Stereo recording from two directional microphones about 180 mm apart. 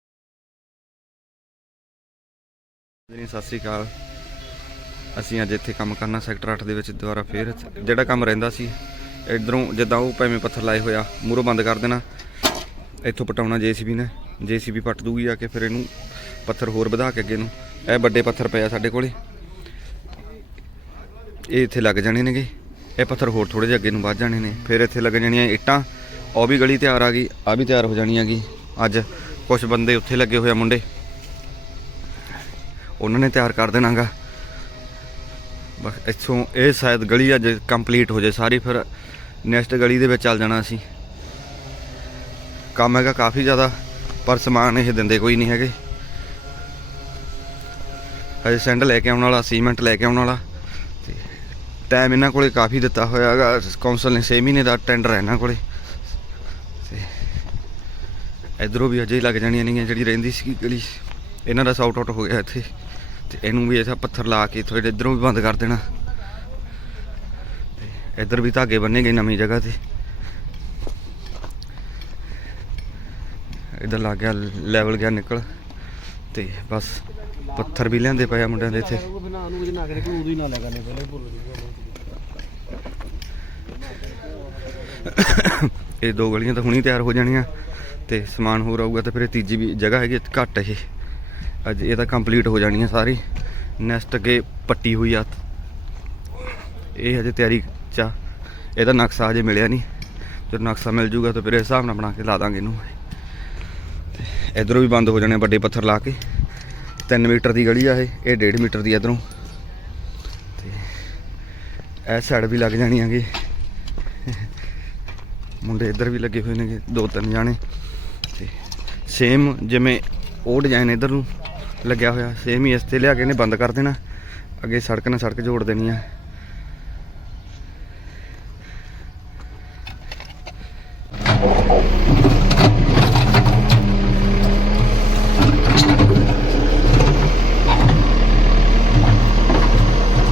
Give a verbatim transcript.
ਜੀ ਸਤਿ ਸ਼੍ਰੀ ਅਕਾਲ। ਅਸੀਂ ਅੱਜ ਇੱਥੇ ਕੰਮ ਕਰਨਾ ਸੈਕਟਰ ਅੱਠ ਦੇ ਵਿੱਚ ਦੁਬਾਰਾ ਫੇਰ ਜਿਹੜਾ ਕੰਮ ਰਹਿੰਦਾ ਸੀ ਇੱਧਰੋਂ ਜਿੱਦਾਂ ਉਹ ਪੈਵੇਂ ਪੱਥਰ ਲਾਏ ਹੋਇਆ ਮੂਹਰੋਂ ਬੰਦ ਕਰ ਦੇਣਾ, ਇੱਥੋਂ ਪਟਾਉਣਾ ਜੇ ਸੀ ਬੀ ਨੇ, ਜੇ ਸੀ ਬੀ ਪੱਟ ਦੂਗੀ ਆ ਕੇ ਫਿਰ ਇਹਨੂੰ ਪੱਥਰ ਹੋਰ ਵਧਾ ਕੇ ਅੱਗੇ ਨੂੰ। ਇਹ ਵੱਡੇ ਪੱਥਰ ਪਏ ਆ ਸਾਡੇ ਕੋਲ, ਇਹ ਇੱਥੇ ਲੱਗ ਜਾਣੇ ਨੇਗੇ। ਇਹ ਪੱਥਰ ਹੋਰ ਥੋੜ੍ਹੇ ਜਿਹੇ ਅੱਗੇ ਨੂੰ ਵੱਧ ਜਾਣੇ ਨੇ, ਫਿਰ ਇੱਥੇ ਲੱਗ ਜਾਣੀਆਂ ਇੱਟਾਂ। ਉਹ ਵੀ ਗਲੀ ਤਿਆਰ ਆ ਗਈ, ਆ ਵੀ ਤਿਆਰ ਹੋ ਜਾਣੀ ਹੈਗੀ। ਅੱਜ ਕੁਛ ਬੰਦੇ ਉੱਥੇ ਲੱਗੇ ਹੋਏ ਆ ਮੁੰਡੇ, ਉਹਨਾਂ ਨੇ ਤਿਆਰ ਕਰ ਦੇਣਾ ਗਾ। ਬਸ ਇੱਥੋਂ ਇਹ ਸ਼ਾਇਦ ਗਲੀ ਅੱਜ ਕੰਪਲੀਟ ਹੋ ਜਾਏ ਸਾਰੀ, ਫਿਰ ਨੈਕਸਟ ਗਲੀ ਦੇ ਵਿੱਚ ਚੱਲ ਜਾਣਾ ਅਸੀਂ। ਕੰਮ ਹੈਗਾ ਕਾਫੀ ਜ਼ਿਆਦਾ, ਪਰ ਸਮਾਨ ਇਹ ਦਿੰਦੇ ਕੋਈ ਨਹੀਂ ਹੈਗੇ। ਹਜੇ ਸੈਂਡ ਲੈ ਕੇ ਆਉਣ ਵਾਲਾ, ਸੀਮੈਂਟ ਲੈ ਕੇ ਆਉਣ ਵਾਲਾ, ਅਤੇ ਟਾਈਮ ਇਹਨਾਂ ਕੋਲ ਕਾਫੀ ਦਿੱਤਾ ਹੋਇਆ ਹੈਗਾ ਕੌਂਸਲ ਨੇ। ਛੇ ਮਹੀਨੇ ਦਾ ਟੈਂਡਰ ਹੈ ਇਹਨਾਂ ਕੋਲ। ਅਤੇ ਇੱਧਰੋਂ ਵੀ ਅਜੇ ਲੱਗ ਜਾਣੀਆਂ ਨਹੀਂ, ਜਿਹੜੀ ਰਹਿੰਦੀ ਸੀ ਗਲੀ ਇਹਨਾਂ ਦਾ ਸਾਊਟ ਆਊਟ ਹੋ ਗਿਆ ਇੱਥੇ। ਅਤੇ ਇਹਨੂੰ ਵੀ ਐਸਾ ਪੱਥਰ ਲਾ ਕੇ ਥੋੜ੍ਹੇ ਇੱਧਰੋਂ ਵੀ ਬੰਦ ਕਰ ਦੇਣਾ। ਅਤੇ ਇੱਧਰ ਵੀ ਧਾਗੇ ਬੰਨੇ ਗਏ ਨਵੀਂ ਜਗ੍ਹਾ 'ਤੇ। ਇੱਧਰ ਲੱਗ ਗਿਆ ਲੈਵਲ ਗਿਆ ਨਿਕਲ, ਅਤੇ ਬਸ ਪੱਥਰ ਵੀ ਲਿਆਂਦੇ ਪਏ ਆ ਮੁੰਡਿਆਂ ਦੇ ਇੱਥੇ। ਇਹ ਦੋ ਗਲੀਆਂ ਤਾਂ ਹੁਣੀ ਤਿਆਰ ਹੋ ਜਾਣੀਆਂ, ਅਤੇ ਸਮਾਨ ਹੋਰ ਆਊਗਾ। ਅਤੇ ਫਿਰ ਤੀਜੀ ਵੀ ਜਗ੍ਹਾ ਹੈਗੀ ਘੱਟ, ਇਹ ਅੱਜ ਇਹ ਤਾਂ ਕੰਪਲੀਟ ਹੋ ਜਾਣੀ ਆ ਸਾਰੀ। ਨੈਕਸਟ ਅੱਗੇ ਪੱਟੀ ਹੋਈ ਆ, ਇਹ ਹਜੇ ਤਿਆਰੀ 'ਚ ਆ। ਇਹਦਾ ਨਕਸ਼ਾ ਹਜੇ ਮਿਲਿਆ ਨਹੀਂ, ਜਦੋਂ ਨਕਸ਼ਾ ਮਿਲ ਜੂਗਾ ਤਾਂ ਫਿਰ ਇਸ ਹਿਸਾਬ ਨਾਲ ਬਣਾ ਕੇ ਲਾ ਦਾਂਗੇ ਇਹਨੂੰ। ਇੱਧਰੋਂ ਵੀ ਬੰਦ ਹੋ ਜਾਣੇ ਵੱਡੇ ਪੱਥਰ ਲਾ ਕੇ। ਤਿੰਨ ਮੀਟਰ ਦੀ ਗਲੀ ਆ ਇਹ, ਇਹ ਡੇਢ ਮੀਟਰ ਦੀ ਇੱਧਰੋਂ। ਅਤੇ ਇਸ ਸਾਈਡ ਵੀ ਲੱਗ ਜਾਣੀ ਹੈਗੀ। ਮੁੰਡੇ ਇੱਧਰ ਵੀ ਲੱਗੇ ਹੋਏ ਨੇ ਦੋ ਤਿੰਨ ਜਾਣੇ, ਅਤੇ ਸੇਮ ਜਿਵੇਂ ਉਹ ਡਿਜ਼ਾਈਨ ਇੱਧਰ ਨੂੰ ਲੱਗਿਆ ਹੋਇਆ ਸੇਮ ਹੀ ਇਸ 'ਤੇ ਲਿਆ ਕੇ ਇਹਨੇ ਬੰਦ ਕਰ ਦੇਣਾ। ਅੱਗੇ ਸੜਕ ਨਾਲ ਸੜਕ ਜੋੜ ਦੇਣੀ ਆ।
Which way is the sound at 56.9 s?
15° left (ahead or behind).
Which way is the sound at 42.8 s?
15° left (ahead or behind).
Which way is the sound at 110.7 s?
15° left (ahead or behind).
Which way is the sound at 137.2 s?
45° right (ahead or behind).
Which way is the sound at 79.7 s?
45° left (ahead or behind).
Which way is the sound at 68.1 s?
10° left (ahead or behind).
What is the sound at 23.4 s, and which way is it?
Speech, 5° left (ahead or behind).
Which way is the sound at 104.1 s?
Centre (ahead or behind).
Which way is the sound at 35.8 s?
15° left (ahead or behind).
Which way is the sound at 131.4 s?
45° right (ahead or behind).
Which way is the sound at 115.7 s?
15° left (ahead or behind).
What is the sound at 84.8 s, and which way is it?
Speech, 5° left (ahead or behind).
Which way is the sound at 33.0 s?
10° left (ahead or behind).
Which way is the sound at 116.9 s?
10° left (ahead or behind).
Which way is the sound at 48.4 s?
10° left (ahead or behind).